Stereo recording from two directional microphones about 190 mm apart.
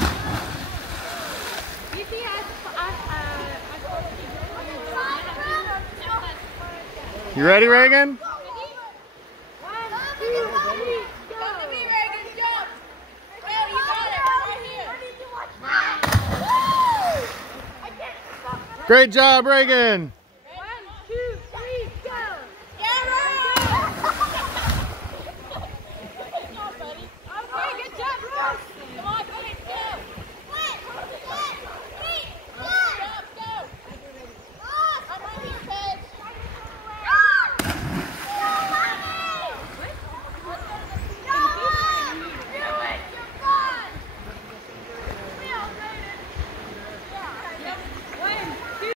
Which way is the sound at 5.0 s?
Centre (ahead or behind).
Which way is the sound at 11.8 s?
25° right (ahead or behind).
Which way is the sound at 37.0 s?
Centre (ahead or behind).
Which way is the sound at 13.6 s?
15° right (ahead or behind).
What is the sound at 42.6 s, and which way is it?
Run, 10° left (ahead or behind).